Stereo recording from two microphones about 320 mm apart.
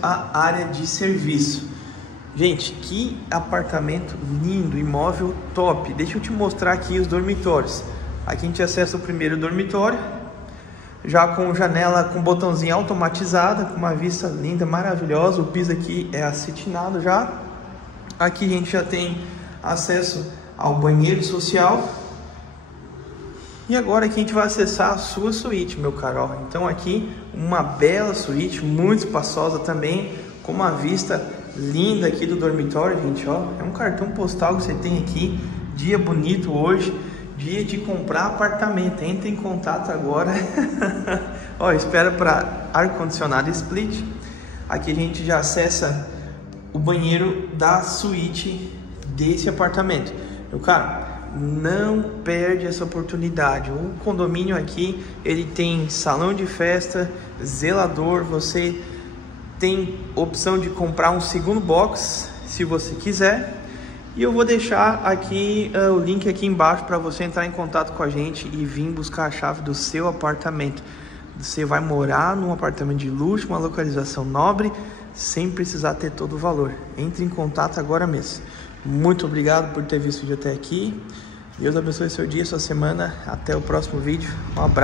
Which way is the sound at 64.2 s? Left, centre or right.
Centre.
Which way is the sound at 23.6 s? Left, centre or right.
Centre.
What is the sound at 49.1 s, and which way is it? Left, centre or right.
Speech, centre.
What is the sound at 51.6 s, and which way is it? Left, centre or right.
A man's voice, centre.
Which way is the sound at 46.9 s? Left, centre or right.
Centre.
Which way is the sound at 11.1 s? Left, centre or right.
Centre.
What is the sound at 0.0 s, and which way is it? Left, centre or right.
A man's voice, centre.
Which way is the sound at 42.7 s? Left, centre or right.
Centre.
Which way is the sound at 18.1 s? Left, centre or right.
Centre.